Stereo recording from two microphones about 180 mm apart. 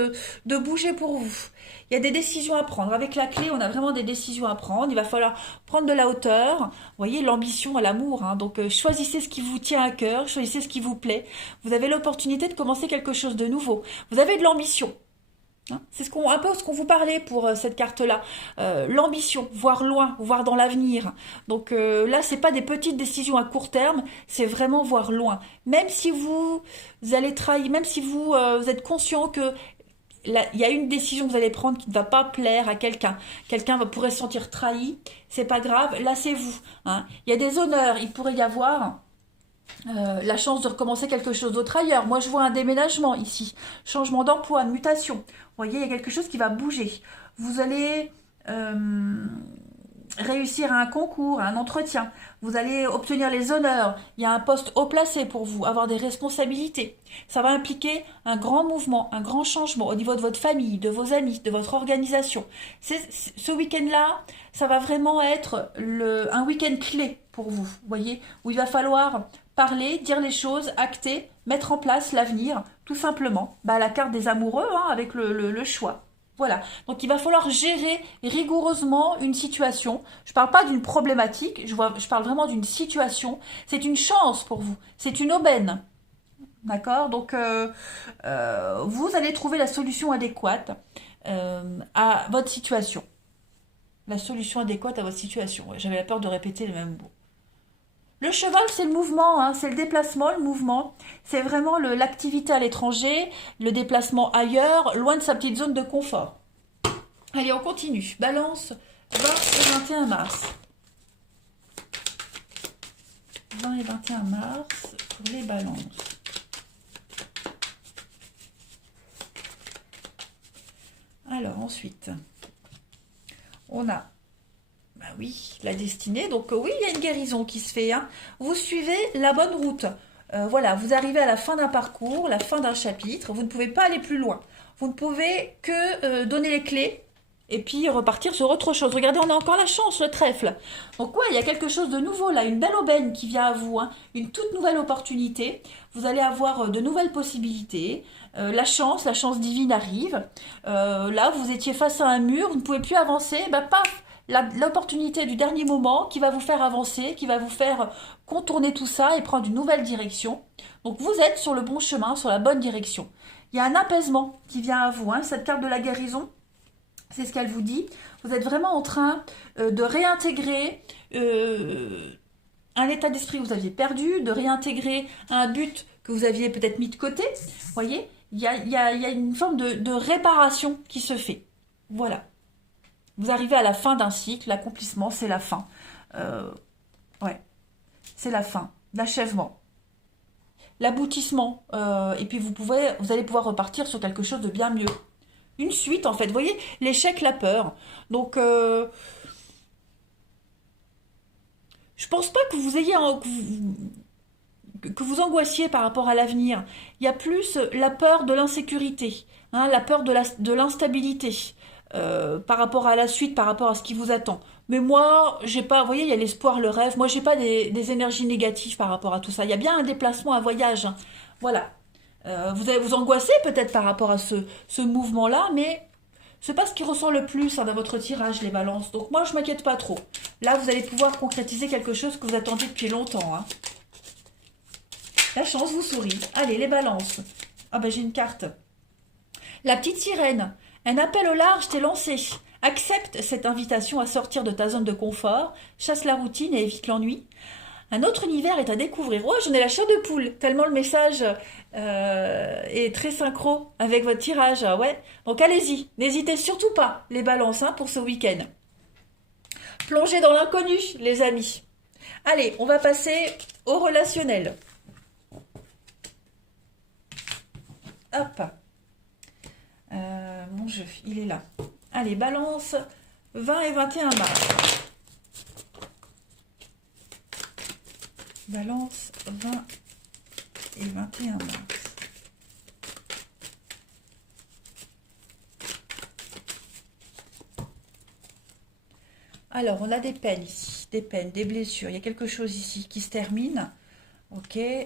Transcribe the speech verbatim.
de bouger pour vous. Il y a des décisions à prendre. Avec la clé, on a vraiment des décisions à prendre. Il va falloir prendre de la hauteur. Vous voyez, l'ambition à l'amour. Hein. Donc, euh, choisissez ce qui vous tient à cœur. Choisissez ce qui vous plaît. Vous avez l'opportunité de commencer quelque chose de nouveau. Vous avez de l'ambition. Hein. C'est ce qu'on, un peu ce qu'on vous parlait pour euh, cette carte-là. Euh, l'ambition, voir loin, voir dans l'avenir. Donc euh, là, c'est pas des petites décisions à court terme. C'est vraiment voir loin. Même si vous, vous allez trahir, même si vous, euh, vous êtes conscient que là, il y a une décision que vous allez prendre qui ne va pas plaire à quelqu'un. Quelqu'un pourrait se sentir trahi. C'est pas grave. Là, c'est vous. Hein. Il y a des honneurs. Il pourrait y avoir euh, la chance de recommencer quelque chose d'autre ailleurs. Moi, je vois un déménagement ici. Changement d'emploi, mutation. Vous voyez, il y a quelque chose qui va bouger. Vous allez euh, réussir à un concours, à un entretien. Vous allez obtenir les honneurs. Il y a un poste haut placé pour vous, avoir des responsabilités. Ça va impliquer un grand mouvement, un grand changement au niveau de votre famille, de vos amis, de votre organisation. C'est, ce week-end-là, ça va vraiment être le, un week-end clé pour vous, vous voyez, où il va falloir parler, dire les choses, acter, mettre en place l'avenir, tout simplement. Bah, la carte des amoureux, hein, avec le, le, le choix. Voilà, donc il va falloir gérer rigoureusement une situation. Je ne parle pas d'une problématique, je, vois, je parle vraiment d'une situation. C'est une chance pour vous, c'est une aubaine. D'accord? Donc, euh, euh, vous allez trouver la solution adéquate euh, à votre situation. La solution adéquate à votre situation. Ouais, j'avais la peur de répéter le même mot. Le cheval, c'est le mouvement, hein, c'est le déplacement, le mouvement. C'est vraiment le, l'activité à l'étranger, le déplacement ailleurs, loin de sa petite zone de confort. Allez, on continue. Balance, vingt et vingt et un mars. vingt et vingt et un mars pour les balances. Alors, ensuite, on a... Ben oui, la destinée. Donc oui, il y a une guérison qui se fait. Hein. Vous suivez la bonne route. Euh, voilà, vous arrivez à la fin d'un parcours, la fin d'un chapitre. Vous ne pouvez pas aller plus loin. Vous ne pouvez que euh, donner les clés et puis repartir sur autre chose. Regardez, on a encore la chance, le trèfle. Donc ouais, il y a quelque chose de nouveau là, une belle aubaine qui vient à vous. Hein. Une toute nouvelle opportunité. Vous allez avoir de nouvelles possibilités. Euh, la chance, la chance divine arrive. Euh, là, vous étiez face à un mur, vous ne pouvez plus avancer. Ben paf, l'opportunité du dernier moment qui va vous faire avancer, qui va vous faire contourner tout ça et prendre une nouvelle direction. Donc vous êtes sur le bon chemin, sur la bonne direction. Il y a un apaisement qui vient à vous. Hein. Cette carte de la guérison, c'est ce qu'elle vous dit. Vous êtes vraiment en train euh, de réintégrer euh, un état d'esprit que vous aviez perdu, de réintégrer un but que vous aviez peut-être mis de côté. Vous voyez, il y a, il y a, il y a une forme de, de réparation qui se fait. Voilà. Vous arrivez à la fin d'un cycle, l'accomplissement, c'est la fin. Euh, ouais, c'est la fin, l'achèvement, l'aboutissement. Euh, et puis vous pouvez, vous allez pouvoir repartir sur quelque chose de bien mieux. Une suite, en fait. Vous voyez, l'échec, la peur. Donc, euh, je pense pas que vous ayez... Que vous, que vous angoissiez par rapport à l'avenir. Il y a plus la peur de l'insécurité, hein, la peur de, la, de l'instabilité. Euh, par rapport à la suite, par rapport à ce qui vous attend. Mais moi, j'ai pas, vous voyez, il y a l'espoir, le rêve. Moi, j'ai pas des, des énergies négatives par rapport à tout ça. Il y a bien un déplacement, un voyage. Hein. Voilà. Euh, vous allez vous angoisser peut-être par rapport à ce, ce mouvement-là, mais c'est pas ce qui ressort le plus hein, dans votre tirage, les balances. Donc moi, je m'inquiète pas trop. Là, vous allez pouvoir concrétiser quelque chose que vous attendiez depuis longtemps. Hein. La chance vous sourit. Allez, les balances. Ah ben, j'ai une carte. La petite sirène. Un appel au large t'est lancé. Accepte cette invitation à sortir de ta zone de confort, chasse la routine et évite l'ennui. Un autre univers est à découvrir. Oh, j'en ai la chair de poule, tellement le message euh, est très synchro avec votre tirage. Ouais. Donc allez-y, n'hésitez surtout pas, les balances, hein, pour ce week-end. Plongez dans l'inconnu, les amis. Allez, on va passer au relationnel. Hop. Euh, mon jeu, il est là. Allez, balance, vingt et vingt et un mars. Balance, vingt et vingt et un mars. Alors, on a des peines ici, des peines, des blessures. Il y a quelque chose ici qui se termine. Ok,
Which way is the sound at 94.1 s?
35° right (ahead or behind).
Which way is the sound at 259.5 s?
55° right (ahead or behind).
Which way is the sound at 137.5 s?
30° right (ahead or behind).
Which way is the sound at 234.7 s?
40° right (ahead or behind).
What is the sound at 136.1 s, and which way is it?
Speech, 55° right (ahead or behind).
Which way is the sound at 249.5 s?
35° right (ahead or behind).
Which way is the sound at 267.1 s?
5° left (ahead or behind).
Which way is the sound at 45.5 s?
15° right (ahead or behind).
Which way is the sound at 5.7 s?
50° right (ahead or behind).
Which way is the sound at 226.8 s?
40° right (ahead or behind).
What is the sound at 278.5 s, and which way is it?
Speech, 45° right (ahead or behind).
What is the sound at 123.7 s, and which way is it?
Speech, 50° right (ahead or behind).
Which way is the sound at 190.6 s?
30° right (ahead or behind).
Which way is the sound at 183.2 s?
35° right (ahead or behind).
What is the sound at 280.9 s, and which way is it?
Speech, 45° right (ahead or behind).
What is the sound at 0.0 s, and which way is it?
A woman's voice, 55° right (ahead or behind).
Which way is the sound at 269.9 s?
50° right (ahead or behind).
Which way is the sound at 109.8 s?
30° right (ahead or behind).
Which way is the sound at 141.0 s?
25° right (ahead or behind).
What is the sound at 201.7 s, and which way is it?
Speech, 40° right (ahead or behind).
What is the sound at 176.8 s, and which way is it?
A woman's voice, 25° right (ahead or behind).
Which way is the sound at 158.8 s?
25° right (ahead or behind).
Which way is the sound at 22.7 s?
40° right (ahead or behind).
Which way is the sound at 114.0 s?
40° right (ahead or behind).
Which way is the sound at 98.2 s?
40° right (ahead or behind).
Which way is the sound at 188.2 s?
15° right (ahead or behind).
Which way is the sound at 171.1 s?
35° right (ahead or behind).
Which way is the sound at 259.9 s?
50° right (ahead or behind).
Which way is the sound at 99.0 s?
10° right (ahead or behind).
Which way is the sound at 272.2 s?
50° right (ahead or behind).